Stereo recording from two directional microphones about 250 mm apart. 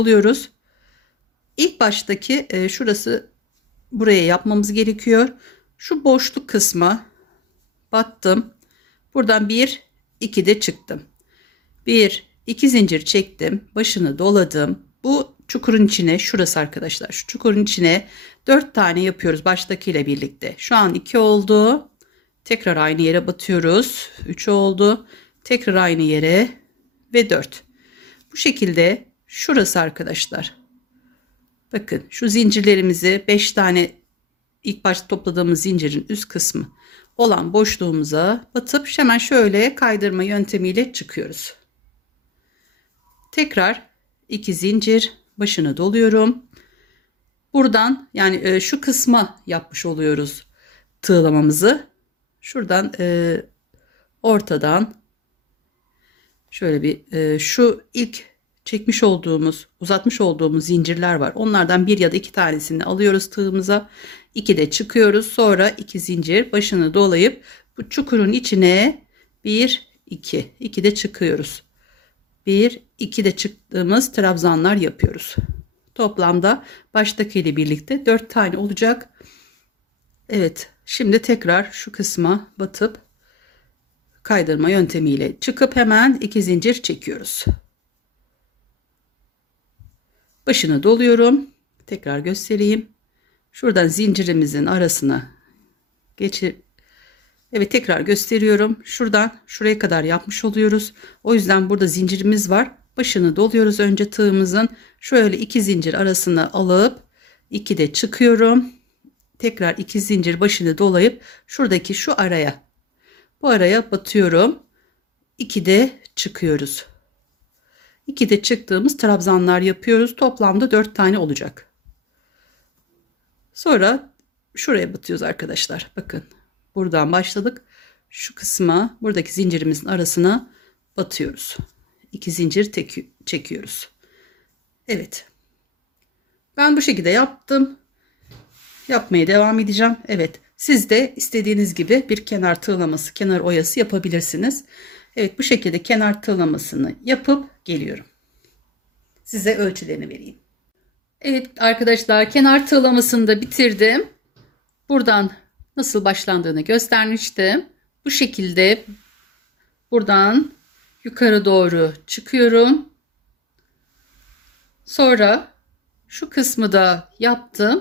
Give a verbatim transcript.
alıyoruz. İlk baştaki e, şurası, buraya yapmamız gerekiyor. Şu boşluk kısmı battım. Buradan bir iki de çıktım. bir iki zincir çektim. Başını doladım. Bu çukurun içine, şurası arkadaşlar, şu çukurun içine dört tane yapıyoruz baştakiyle birlikte. Şu an iki oldu. Tekrar aynı yere batıyoruz. üç oldu. Tekrar aynı yere ve dört. Bu şekilde şurası arkadaşlar. Bakın şu zincirlerimizi beş tane ilk başta topladığımız zincirin üst kısmı olan boşluğumuza batıp hemen şöyle kaydırma yöntemiyle çıkıyoruz. Tekrar iki zincir, başını doluyorum. Buradan yani şu kısma yapmış oluyoruz tığlamamızı. Şuradan e, ortadan şöyle bir e, şu ilk çekmiş olduğumuz, uzatmış olduğumuz zincirler var. Onlardan bir ya da iki tanesini alıyoruz tığımıza. iki de çıkıyoruz. Sonra iki zincir, başını dolayıp bu çukurun içine bir iki iki de çıkıyoruz. bir iki de çıktığımız trabzanlar yapıyoruz. Toplamda baştakiyle birlikte dört tane olacak. Evet, şimdi tekrar şu kısma batıp kaydırma yöntemiyle çıkıp hemen iki zincir çekiyoruz. Başını doluyorum. Tekrar göstereyim. Şuradan zincirimizin arasına geçir. Evet, tekrar gösteriyorum. Şuradan şuraya kadar yapmış oluyoruz. O yüzden burada zincirimiz var. Başını doluyoruz önce tığımızın. Şöyle iki zincir arasına alıp iki de çıkıyorum. Tekrar iki zincir başını dolayıp şuradaki şu araya, bu araya batıyorum. iki de çıkıyoruz. iki de çıktığımız trabzanlar yapıyoruz. Toplamda dört tane olacak. Sonra şuraya batıyoruz arkadaşlar. Bakın buradan başladık. Şu kısma, buradaki zincirimizin arasına batıyoruz. iki zincir tek çekiyoruz. Evet. Ben bu şekilde yaptım. Yapmaya devam edeceğim. Evet. Siz de istediğiniz gibi bir kenar tığlaması, kenar oyası yapabilirsiniz. Evet, bu şekilde kenar tığlamasını yapıp geliyorum. Size ölçülerini vereyim. Evet arkadaşlar, kenar tığlamasını da bitirdim. Buradan nasıl başlandığını göstermiştim. Bu şekilde buradan yukarı doğru çıkıyorum. Sonra şu kısmı da yaptım.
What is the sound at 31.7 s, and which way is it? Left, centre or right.
Speech, left.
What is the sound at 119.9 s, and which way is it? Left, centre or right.
Speech, left.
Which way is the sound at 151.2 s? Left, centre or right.
Left.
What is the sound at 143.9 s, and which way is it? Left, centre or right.
Speech, left.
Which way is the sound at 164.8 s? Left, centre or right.
Left.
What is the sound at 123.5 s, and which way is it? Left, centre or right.
A woman's voice, left.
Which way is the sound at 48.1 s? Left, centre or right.
Left.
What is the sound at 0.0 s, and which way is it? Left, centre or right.
Speech, left.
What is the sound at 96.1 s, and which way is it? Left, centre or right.
Speech, left.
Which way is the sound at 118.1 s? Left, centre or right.
Left.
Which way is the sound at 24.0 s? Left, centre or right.
Left.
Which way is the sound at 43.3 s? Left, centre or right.
Left.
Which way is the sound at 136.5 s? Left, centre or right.
Left.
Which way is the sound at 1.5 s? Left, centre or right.
Left.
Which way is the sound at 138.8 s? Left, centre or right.
Left.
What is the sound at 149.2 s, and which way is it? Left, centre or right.
Speech, left.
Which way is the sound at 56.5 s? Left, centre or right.
Left.